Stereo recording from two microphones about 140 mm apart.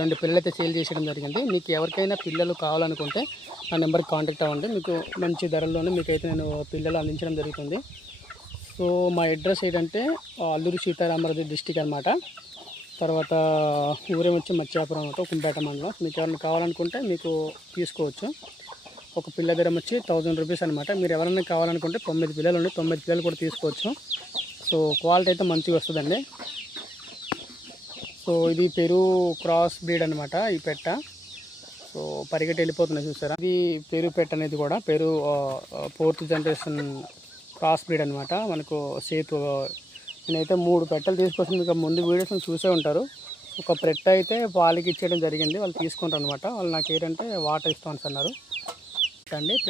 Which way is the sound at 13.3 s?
50° left (ahead or behind).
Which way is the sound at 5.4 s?
45° left (ahead or behind).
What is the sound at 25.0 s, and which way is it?
Speech, 30° left (ahead or behind).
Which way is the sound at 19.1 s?
30° left (ahead or behind).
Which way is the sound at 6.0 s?
40° left (ahead or behind).